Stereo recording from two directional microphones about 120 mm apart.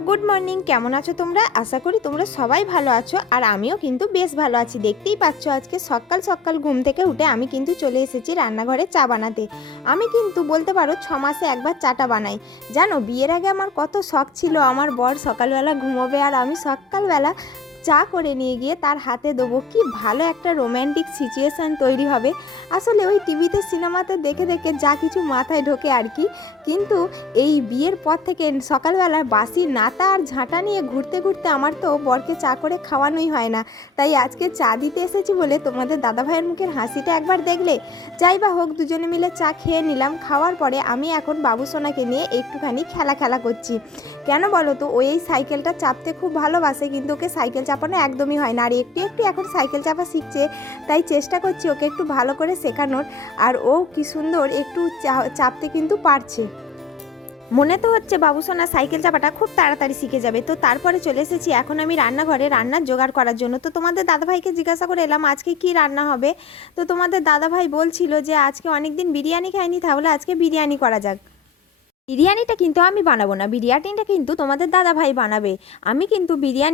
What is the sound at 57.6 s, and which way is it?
A woman's voice, 60° left (ahead or behind).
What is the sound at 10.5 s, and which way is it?
Speech, 35° left (ahead or behind).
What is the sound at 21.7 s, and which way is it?
A woman's voice, 30° left (ahead or behind).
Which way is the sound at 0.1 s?
50° left (ahead or behind).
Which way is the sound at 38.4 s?
35° left (ahead or behind).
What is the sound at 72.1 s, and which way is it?
A woman's voice, 70° left (ahead or behind).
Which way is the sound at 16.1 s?
30° left (ahead or behind).